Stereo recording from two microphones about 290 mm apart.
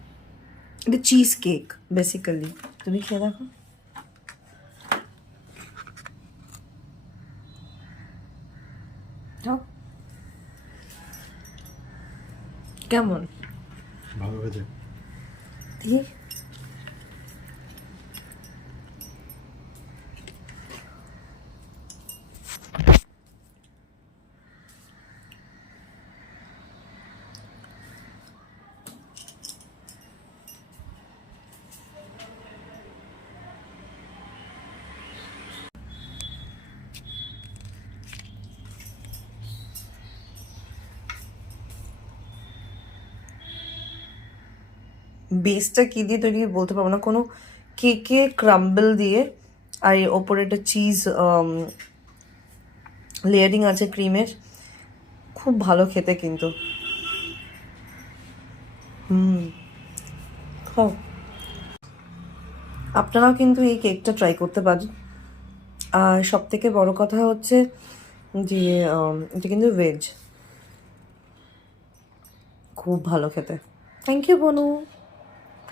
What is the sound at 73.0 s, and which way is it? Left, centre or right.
A woman's voice, centre.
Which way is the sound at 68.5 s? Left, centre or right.
Centre.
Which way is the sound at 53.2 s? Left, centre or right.
Centre.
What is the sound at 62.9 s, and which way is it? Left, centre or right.
A woman's voice, centre.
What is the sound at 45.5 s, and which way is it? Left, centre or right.
Speech, centre.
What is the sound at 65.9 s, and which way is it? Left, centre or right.
A woman's voice, centre.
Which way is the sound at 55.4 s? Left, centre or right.
Centre.